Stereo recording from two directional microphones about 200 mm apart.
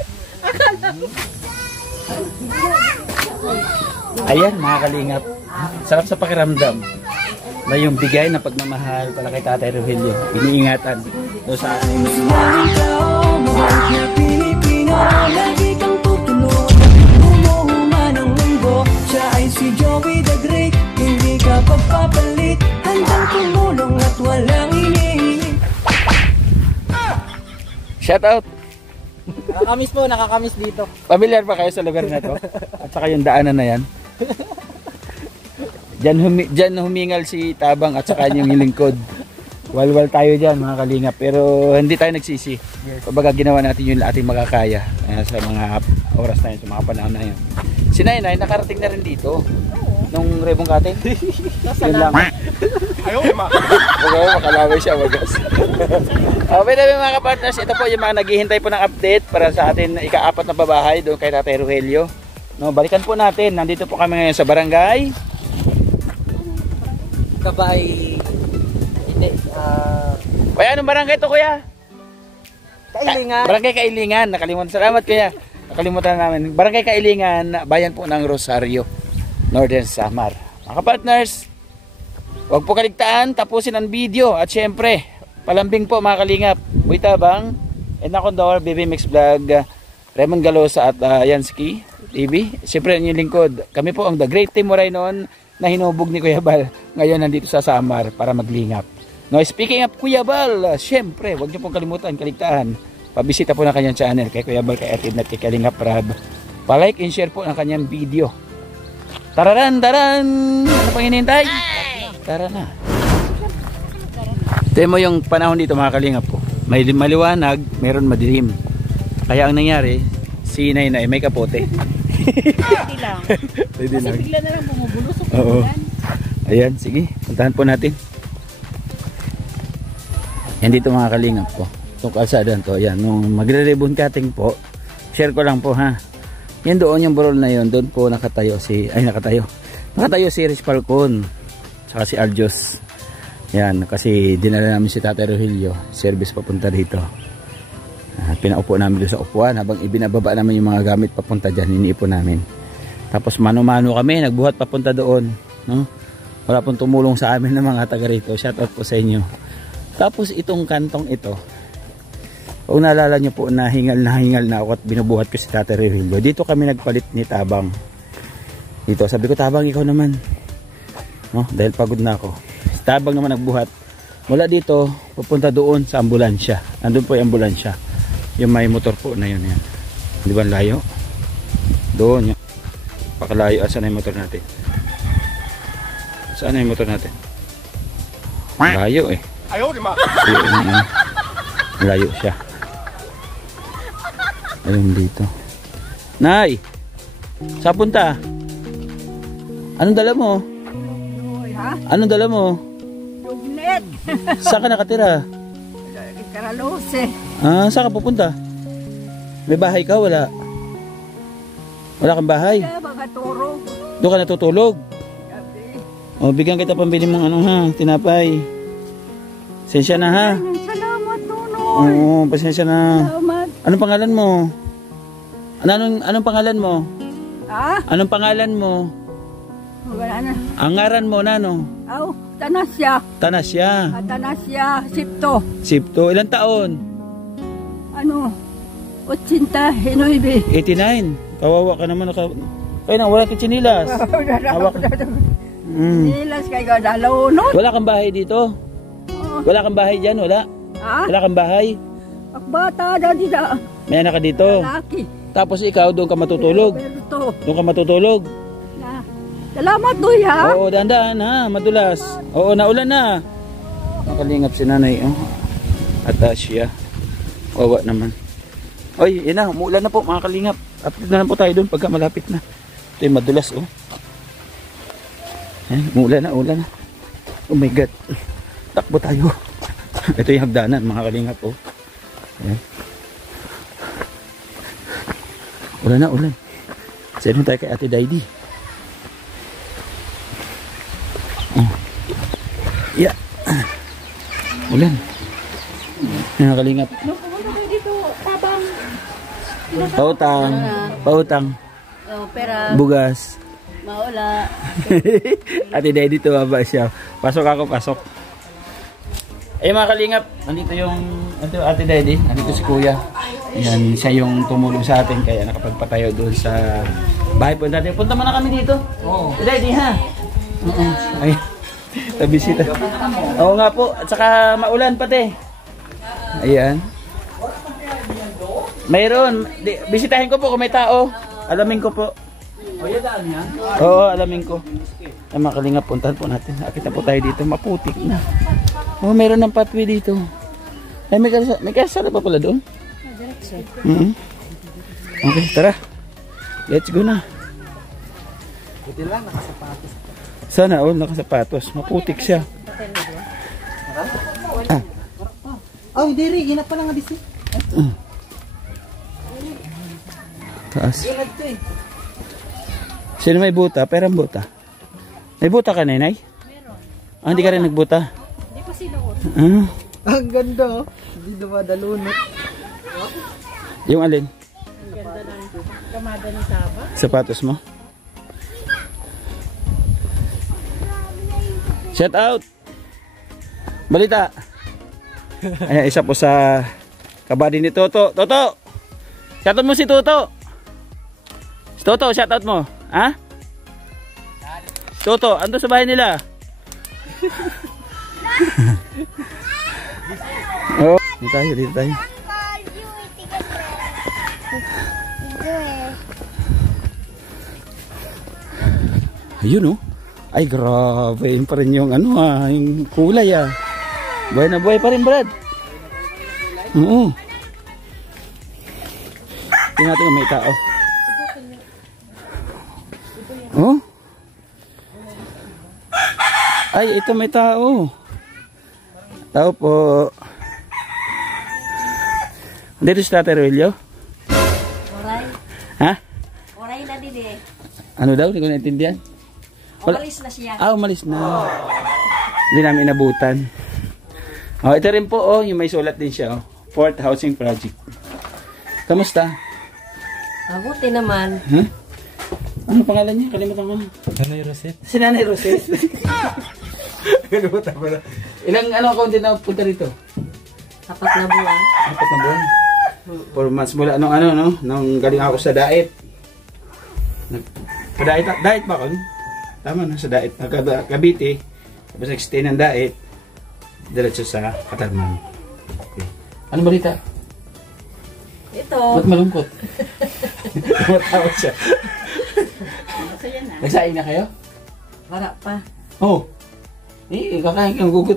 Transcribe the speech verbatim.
Ayan mga kalingap, sarap sa pakiramdam na yung bigay na pagmamahal pala kay Tatay Rogelio, iniingatan doon sa akin. Lagi kang tutulog, umuhuman ang mundo. Siya ay si Joey the Great, hindi ka pagpapalit, handang tumulong at walang hinihingi. Shout out! Nakakamiss po, nakakamiss dito. Familiar pa kayo sa lugar na to? At saka yung daanan na yan? Diyan, humi diyan humingal si Tabang at saka yung lingkod. Walwal tayo dyan mga kalingap, pero hindi tayo nagsisi. Yes. Kumbaga ginawa natin yung ating makakaya uh, sa mga oras na yun, sa mga panahon na yun. Si Nainay nakarating na rin dito. Nung rebong cutting. Yun lang. Ayaw ma. Okay, makalaway siya wagas. Okay na mga kapartners, ito po yung mga naghihintay po ng update para sa atin ika-apat na babahay doon kay Tatay Rogelio. No, balikan po natin. Nandito po kami ngayon sa barangay Kabay. Hindi. Uh... Kuya, anong barangay ito kuya? Kailingan. Ka barangay Kailingan. Nakalimutan. Salamat kuya. Nakalimutan namin. Barangay Kailingan, bayan po ng Rosario, Northern Samar. Mga partners, huwag po kaligtaan, tapusin ang video. At syempre, palambing po mga kalingap. Boy Tabang, Enacondor, B B Mix Vlog, Raymond Galosa at uh, Yansky T V. Syempre, yung lingkod. Kami po ang The Great Team Moray noon na hinubog ni Kuya Bal. Ngayon nandito sa Samar para maglingap. No, speaking of Kuya Bal, syempre, huwag niyo pong kalimutan, kaligtaan. Pabisita po ng kanyang channel kay Kuya Bal, kay Atid at kay Kalingap Rab. Pa-like and share po ng kanyang video. Tararan, taran! Ano pang hinihintay? Tara na. Ito mo yung panahon dito mga kalingap po. May maliwanag, meron madilim. Kaya ang nangyari, si Nainay may kapote. Pwede lang. Pwede lang. Kasi bigla na lang bumubulos. Oo. Ayan, sige. Puntahan po natin. Yan dito mga kalingap po. Itong kalsadaan to. Ayan, nung magre-ribbon cutting po, share ko lang po ha. Yan doon yung burol na yun. Doon po nakatayo si, ay nakatayo. Nakatayo si Rich Falcon. Saka si Arjos. Yan, kasi dinala namin si Tatay Rogelio. Service papunta dito. Uh, pinaupo namin doon sa upuan. Habang ibinababa namin yung mga gamit papunta dyan, iniipon namin. Tapos mano-mano kami, nagbuhat papunta doon. No? Wala pong tumulong sa amin ng mga taga rito. Shout out po sa inyo. Tapos itong kantong ito, kung naalala nyo po na hingal na hingal na ako at binubuhat ko si Tatay Rogelio, dito kami nagpalit ni Tabang. Dito, sabi ko, Tabang, ikaw naman. No? Dahil pagod na ako. Si Tabang naman nagbuhat. Mula dito, pupunta doon sa ambulansya. Andun po yung ambulansya. Yung may motor po na yun. Yan. Di ba layo? Doon. Yung pakalayo. Saan na yung motor natin? Saan na yung motor natin? Layo eh. Ayaw, di ba? Layo siya. Ayun dito. Nay! Saan punta? Anong dala mo? Ha? Anong dala mo? Tugnet. Saan ka nakatira? Karalose. Ah, saan ka pupunta? May bahay ka? Wala? Wala kang bahay? Wala, magatulog. Doon ka natutulog? Gabi. O, bigyan kita pambili mong ano ha, tinapay. Pasensya na ha. Salamat, Tunoy. Oo, pasensya na. Salamat. Anong pangalan mo? Anong, anong pangalan mo? Ha? Anong pangalan mo? Wala na. Ang ngaran mo, Nano? Aw, Tanasya. Tanasya. Ah, Tanasya, Sipto. Sipto, ilang taon? Ano? eighty-nine. eighty-nine. Kawawa ka naman. Naka... Kaya na, wala kang chinilas. Hawak. Chinilas kayo, dalawon. Wala kang bahay dito? Wala kang bahay dyan? Wala? Ha? Wala kang bahay? Bata na dito. May anak ka dito? Lalaki. Tapos ikaw, doon ka matutulog? Doon ka matutulog? Na. Salamat doy ha? Oo, dahan-dahan ha, madulas. Oo, naulan na. Nakalingap si nanay. Oh. Atas siya. Wawa naman. Oy, yun na, umuulan na po mga kalingap. Upload na lang po tayo doon pagka malapit na. Ito yung madulas oh. Ayan, umuulan na, umuulan na. Oh my God. Takbo tayo. Ito yung hagdanan mga kalingap oh. Ayan. Ulan na, ulan. Sino tayo kay Ate Daydi? Oh. Yeah. Ulan. Mga kalingap. Pautang. Pautang. Bugas. Maula. Ate Daydi tumaba siya. Pasok ako, pasok. Eh mga kalingap, nandito yung ito, Ate Daydi, nandito si Kuya. Yan, siya yung tumulong sa atin kaya nakapagpatayo doon sa bahay po natin. Punta muna kami dito. Oo. Ate Daydi ha. Oo. Uh-uh. Ay. Tabisita. Oo nga po, at saka maulan pati. Ayan. Mayroon, di, bisitahin ko po kung may tao. Alamin ko po. Oo, alamin ko. Ay mga kalingap, puntahan po natin. Akit na po tayo dito, maputik na. Oh, mayroon ng pathway dito. Ay, may kasara, may kasara pa pala doon? Mm-hmm. Okay, tara. Let's go na. Buti lang, nakasapatos. Sana all nakasapatos. Maputik siya. Ah. Oh, hindi rin. Hinap pa lang nga dito. Uh. Taas. Sino may buta? Perang buta. May buta ka, Nenay? Meron. Ah, hindi ka rin nagbuta? Hindi ko sinuot. Ah. Ang ganda oh. Hindi dumadalunot. Yung alin? Ang ganda ng kamada ng saba. Sapatos mo? Shout out! Balita! Ayan, isa po sa kabady ni Toto. Toto! Shout out mo si Toto! Si Toto, shout out mo. Ha? Toto, ando sa bahay nila. Oh, dito tayo, dito tayo. Ayun oh. Ay grabe, yun pa rin yung ano ah, yung kulay ah. Buhay na buhay pa rin, Brad. Oo. Tingnan natin kung may tao. Oh. Ay, ito may tao. Tao po. Dito si Tatay Relio? Oray. Ha? Oray na din eh. Ano daw? Hindi ko naintindihan. Umalis na siya. Ah, umalis na. Hindi namin inabutan. Oh, ito rin po, oh, yung may sulat din siya, oh. Fourth Housing Project. Kamusta? Mabuti naman. Huh? Ano pangalan niya? Kalimutan ko na. Nanay Rosette. Si Nanay Rosette. Kalimutan ko na. Ilang ano account din na punta rito? Apat na buwan. Apat na buwan. Four months mula nung ano, no? Nung galing ako sa diet. Pa-diet, diet ba ako? Tama na, sa diet. Nagkabiti. Tapos nag-stay ng diet. Diretso sa Katarman. Okay. Ano balita? Ito. Ba't malungkot? Tumatawa siya. Nagsaing na kayo? Wala pa. Oh. Eh, kakain kang gugutom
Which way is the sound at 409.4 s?
25° right (ahead or behind).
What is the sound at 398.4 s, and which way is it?
Speech, centre (ahead or behind).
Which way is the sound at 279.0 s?
15° right (ahead or behind).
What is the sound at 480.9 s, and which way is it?
Speech, centre (ahead or behind).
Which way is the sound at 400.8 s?
10° right (ahead or behind).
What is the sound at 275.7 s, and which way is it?
Speech, 5° right (ahead or behind).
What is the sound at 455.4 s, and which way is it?
Speech, 30° right (ahead or behind).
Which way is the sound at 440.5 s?
25° right (ahead or behind).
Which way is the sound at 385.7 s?
Centre (ahead or behind).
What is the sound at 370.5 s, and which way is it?
Speech, 20° left (ahead or behind).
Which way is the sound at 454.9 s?
10° right (ahead or behind).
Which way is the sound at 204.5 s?
20° left (ahead or behind).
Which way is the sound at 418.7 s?
30° right (ahead or behind).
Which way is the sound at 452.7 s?
45° right (ahead or behind).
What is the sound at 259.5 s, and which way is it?
Speech, centre (ahead or behind).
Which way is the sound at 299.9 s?
20° right (ahead or behind).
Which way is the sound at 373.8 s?
20° right (ahead or behind).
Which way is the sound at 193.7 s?
Centre (ahead or behind).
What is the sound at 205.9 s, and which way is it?
Music, centre (ahead or behind).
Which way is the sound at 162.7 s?
15° right (ahead or behind).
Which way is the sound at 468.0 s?
Centre (ahead or behind).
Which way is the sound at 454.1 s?
30° right (ahead or behind).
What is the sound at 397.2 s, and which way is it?
Speech, 45° right (ahead or behind).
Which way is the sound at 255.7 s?
25° left (ahead or behind).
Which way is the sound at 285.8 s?
20° right (ahead or behind).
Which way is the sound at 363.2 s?
20° right (ahead or behind).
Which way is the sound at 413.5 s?
Centre (ahead or behind).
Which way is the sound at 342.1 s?
30° left (ahead or behind).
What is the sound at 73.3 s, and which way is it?
Speech, centre (ahead or behind).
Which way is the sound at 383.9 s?
20° right (ahead or behind).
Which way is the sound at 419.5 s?
20° right (ahead or behind).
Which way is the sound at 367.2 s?
Centre (ahead or behind).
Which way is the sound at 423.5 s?
15° right (ahead or behind).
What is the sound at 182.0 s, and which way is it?
Speech, centre (ahead or behind).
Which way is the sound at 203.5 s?
Centre (ahead or behind).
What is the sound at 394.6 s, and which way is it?
Music, 25° right (ahead or behind).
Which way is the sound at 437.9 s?
20° right (ahead or behind).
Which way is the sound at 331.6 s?
10° left (ahead or behind).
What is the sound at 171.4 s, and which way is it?
Speech, 15° right (ahead or behind).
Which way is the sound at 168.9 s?
15° right (ahead or behind).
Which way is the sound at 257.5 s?
40° left (ahead or behind).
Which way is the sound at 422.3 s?
15° right (ahead or behind).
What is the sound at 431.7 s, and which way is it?
Chicken, 10° right (ahead or behind).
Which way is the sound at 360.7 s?
20° right (ahead or behind).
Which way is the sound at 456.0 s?
Centre (ahead or behind).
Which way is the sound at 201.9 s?
20° left (ahead or behind).